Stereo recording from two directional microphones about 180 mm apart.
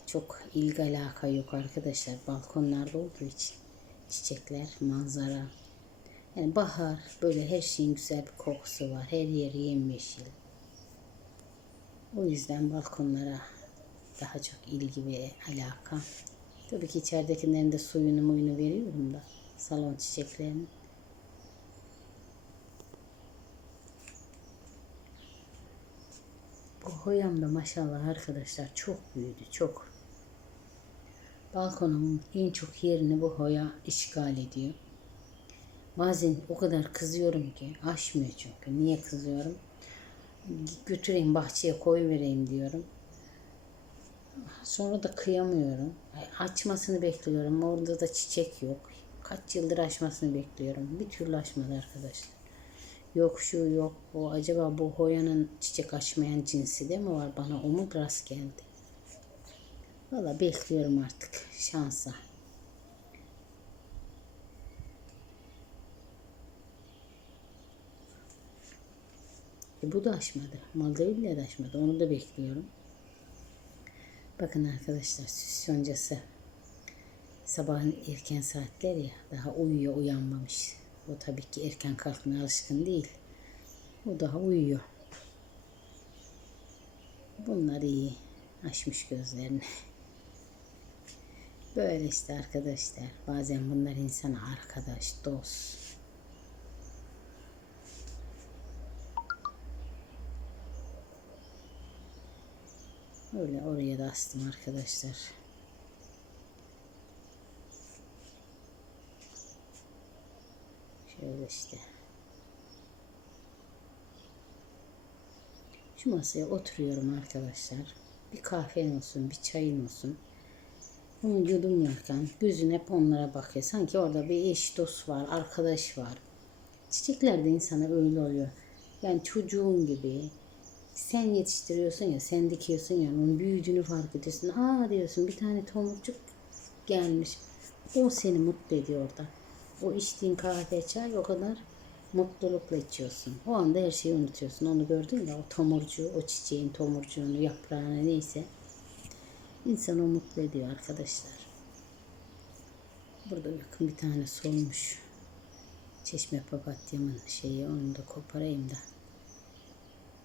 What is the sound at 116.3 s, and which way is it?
Speech, 20° left (ahead or behind).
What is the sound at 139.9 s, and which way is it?
Speech, 20° left (ahead or behind).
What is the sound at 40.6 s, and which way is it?
Speech, 15° left (ahead or behind).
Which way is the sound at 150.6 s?
15° left (ahead or behind).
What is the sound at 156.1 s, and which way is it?
Speech, 15° left (ahead or behind).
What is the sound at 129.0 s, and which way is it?
Speech, 20° left (ahead or behind).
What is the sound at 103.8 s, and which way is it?
Speech, 20° left (ahead or behind).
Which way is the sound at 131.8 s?
15° left (ahead or behind).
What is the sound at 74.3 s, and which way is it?
Speech, 15° left (ahead or behind).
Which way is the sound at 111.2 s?
20° left (ahead or behind).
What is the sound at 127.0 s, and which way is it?
Speech, 20° left (ahead or behind).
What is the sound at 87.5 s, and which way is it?
Speech, 15° left (ahead or behind).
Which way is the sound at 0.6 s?
15° left (ahead or behind).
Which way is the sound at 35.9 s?
20° left (ahead or behind).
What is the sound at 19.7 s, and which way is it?
A woman's voice, 20° left (ahead or behind).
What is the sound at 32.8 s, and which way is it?
Speech, 25° left (ahead or behind).